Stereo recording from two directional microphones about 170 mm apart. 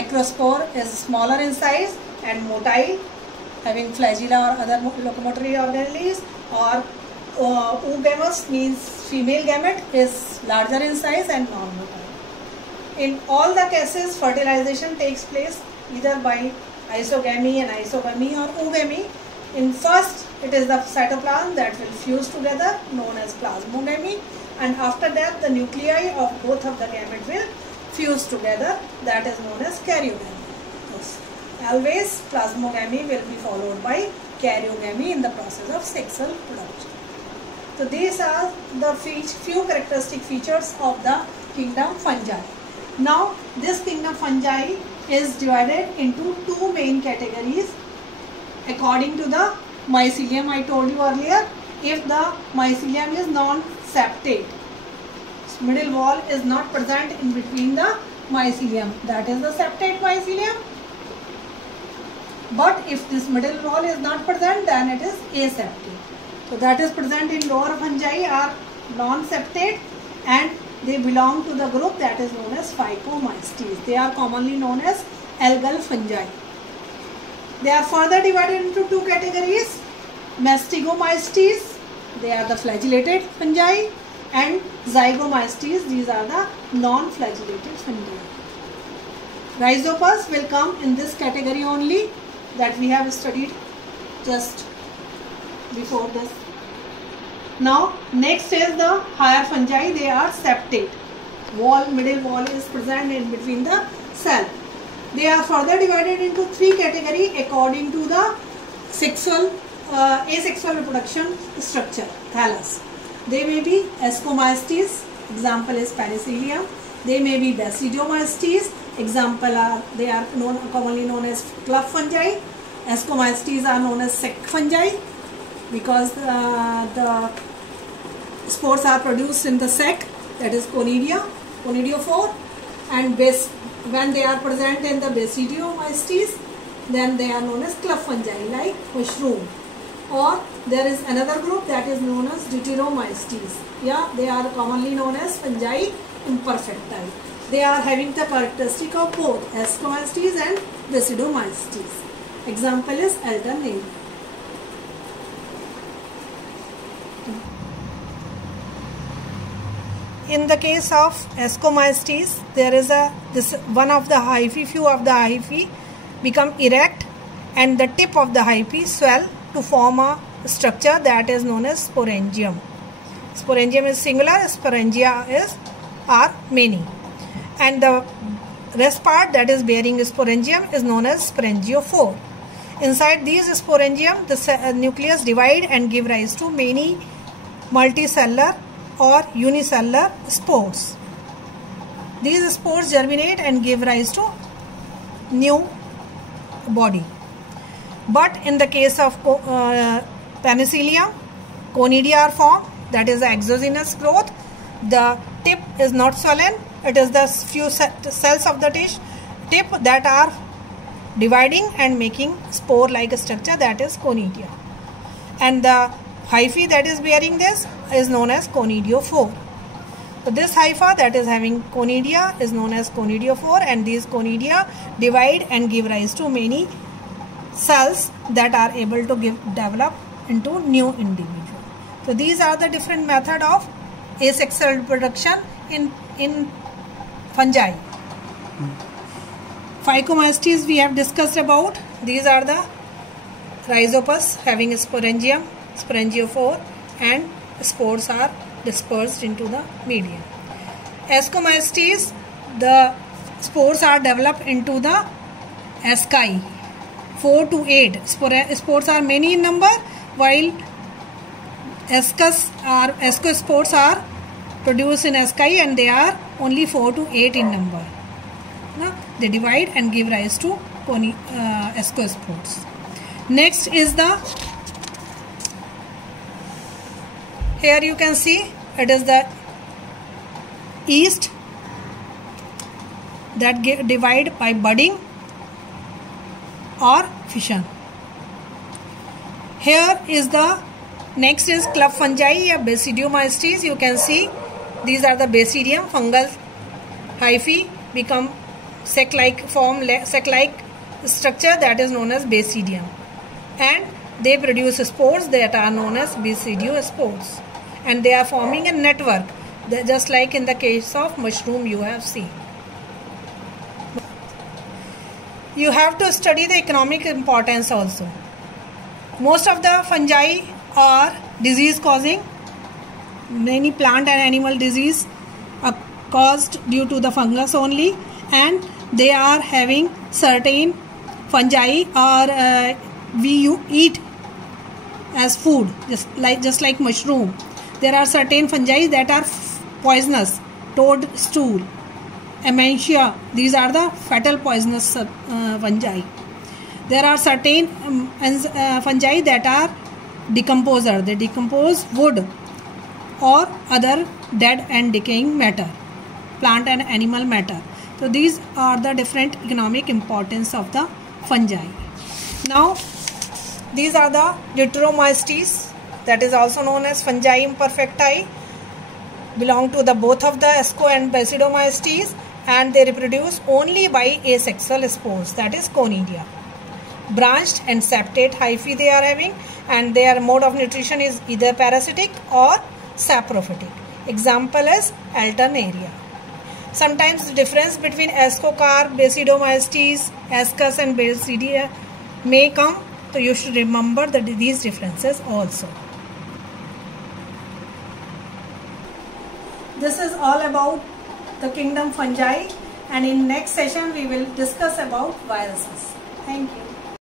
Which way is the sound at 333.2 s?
50° right (ahead or behind).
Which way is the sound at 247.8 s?
50° right (ahead or behind).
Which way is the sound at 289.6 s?
50° right (ahead or behind).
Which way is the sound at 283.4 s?
50° right (ahead or behind).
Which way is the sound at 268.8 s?
55° right (ahead or behind).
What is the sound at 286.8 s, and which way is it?
A woman's voice, 50° right (ahead or behind).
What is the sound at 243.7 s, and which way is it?
A woman's voice, 55° right (ahead or behind).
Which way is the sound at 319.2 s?
55° right (ahead or behind).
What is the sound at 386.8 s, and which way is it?
A woman's voice, 60° right (ahead or behind).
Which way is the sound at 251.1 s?
60° right (ahead or behind).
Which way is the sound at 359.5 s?
50° right (ahead or behind).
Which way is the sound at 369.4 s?
65° right (ahead or behind).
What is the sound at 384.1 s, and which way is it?
A woman's voice, 60° right (ahead or behind).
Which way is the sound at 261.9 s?
55° right (ahead or behind).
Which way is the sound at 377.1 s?
60° right (ahead or behind).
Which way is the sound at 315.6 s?
60° right (ahead or behind).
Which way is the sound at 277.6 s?
60° right (ahead or behind).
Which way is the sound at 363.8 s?
65° right (ahead or behind).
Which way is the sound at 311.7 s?
55° right (ahead or behind).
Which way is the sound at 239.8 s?
50° right (ahead or behind).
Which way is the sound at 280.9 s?
55° right (ahead or behind).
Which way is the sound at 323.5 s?
50° right (ahead or behind).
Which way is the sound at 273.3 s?
50° right (ahead or behind).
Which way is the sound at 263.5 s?
50° right (ahead or behind).